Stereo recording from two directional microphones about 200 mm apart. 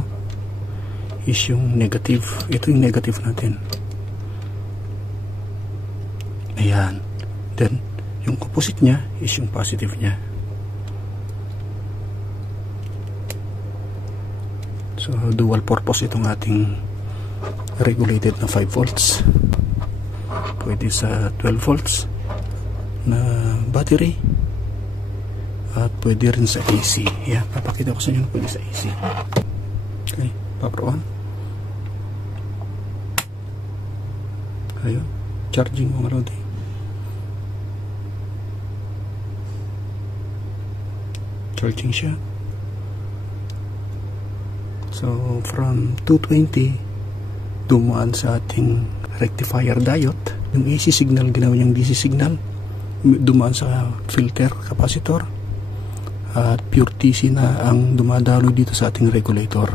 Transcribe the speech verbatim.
is yung negative. Ito yung negative natin. Ayan. Then, yung opposite niya is yung positive niya. So, dual purpose itong ating regulated na five volts. Pwede sa twelve volts na battery. At pwede rin sa A C. Yan, papakita ko sa inyo pwede sa A C. Okay, power on. Ayun, charging mga lodi. Charging siya. So, from two twenty, dumaan sa ating rectifier diode. Yung A C signal, ginawa niyang D C signal. Dumaan sa filter capacitor. At pure D C na ang dumadaloy dito sa ating regulator.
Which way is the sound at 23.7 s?
30° left (ahead or behind).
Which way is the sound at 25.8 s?
25° left (ahead or behind).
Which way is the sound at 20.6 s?
10° left (ahead or behind).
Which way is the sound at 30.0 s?
35° left (ahead or behind).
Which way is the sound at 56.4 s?
25° left (ahead or behind).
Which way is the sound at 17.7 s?
20° left (ahead or behind).